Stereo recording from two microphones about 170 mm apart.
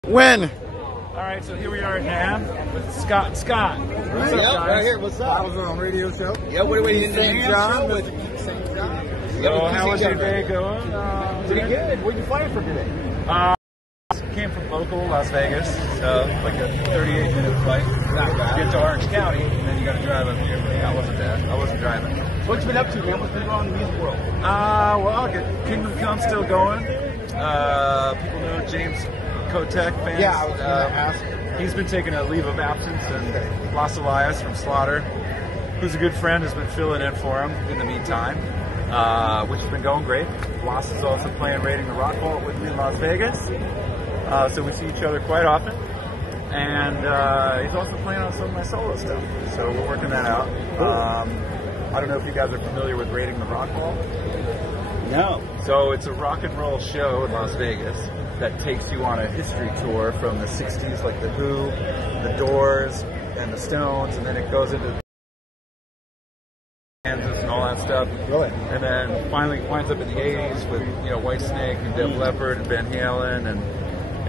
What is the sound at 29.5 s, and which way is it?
A man's voice, centre (ahead or behind).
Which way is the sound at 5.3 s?
15° left (ahead or behind).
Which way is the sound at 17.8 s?
15° left (ahead or behind).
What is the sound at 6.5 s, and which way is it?
A man's voice, 20° right (ahead or behind).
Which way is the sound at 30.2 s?
20° left (ahead or behind).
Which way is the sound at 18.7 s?
5° right (ahead or behind).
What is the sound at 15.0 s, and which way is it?
Speech, centre (ahead or behind).